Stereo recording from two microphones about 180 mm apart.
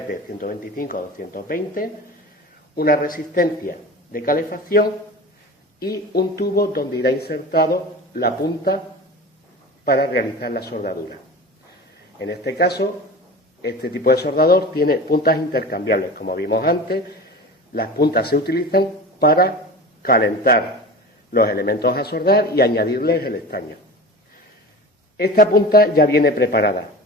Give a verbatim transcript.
de ciento veinticinco a doscientos veinte, una resistencia de calefacción y un tubo donde irá insertado la punta para realizar la soldadura. En este caso, este tipo de soldador tiene puntas intercambiables. Como vimos antes, las puntas se utilizan para calentar los elementos a soldar y añadirles el estaño. Esta punta ya viene preparada.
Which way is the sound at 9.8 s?
60° left (ahead or behind).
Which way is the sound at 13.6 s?
60° left (ahead or behind).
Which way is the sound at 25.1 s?
55° left (ahead or behind).